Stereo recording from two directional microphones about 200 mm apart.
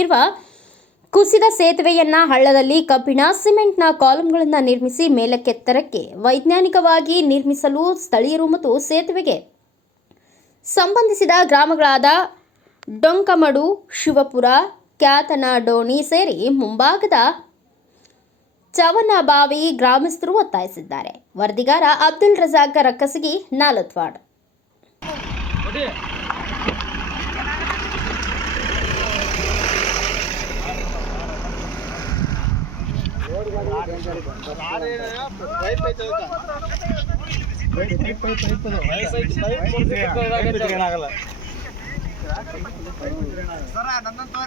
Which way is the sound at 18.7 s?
15° left (ahead or behind).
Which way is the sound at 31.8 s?
20° left (ahead or behind).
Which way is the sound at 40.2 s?
30° left (ahead or behind).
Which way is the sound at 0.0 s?
10° left (ahead or behind).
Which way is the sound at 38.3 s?
55° left (ahead or behind).